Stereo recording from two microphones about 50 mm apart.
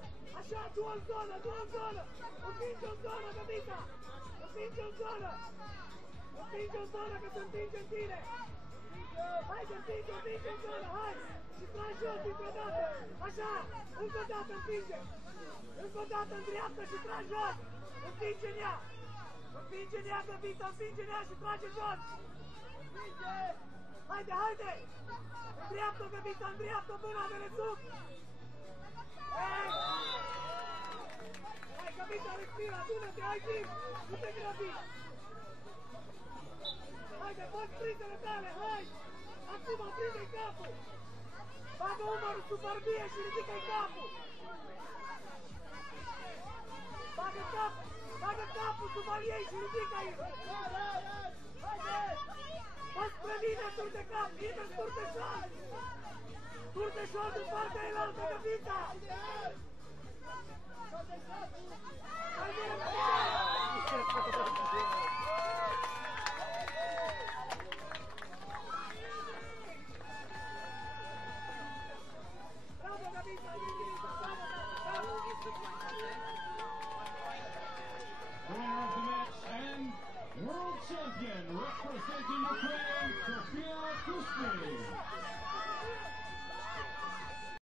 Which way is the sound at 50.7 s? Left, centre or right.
Centre.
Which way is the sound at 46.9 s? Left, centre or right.
Centre.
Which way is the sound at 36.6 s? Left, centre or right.
Centre.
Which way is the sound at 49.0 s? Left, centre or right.
Centre.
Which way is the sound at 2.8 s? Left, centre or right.
Centre.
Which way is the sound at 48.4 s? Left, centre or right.
Centre.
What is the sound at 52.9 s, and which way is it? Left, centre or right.
Chatter, centre.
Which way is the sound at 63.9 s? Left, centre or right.
Centre.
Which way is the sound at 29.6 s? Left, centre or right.
Centre.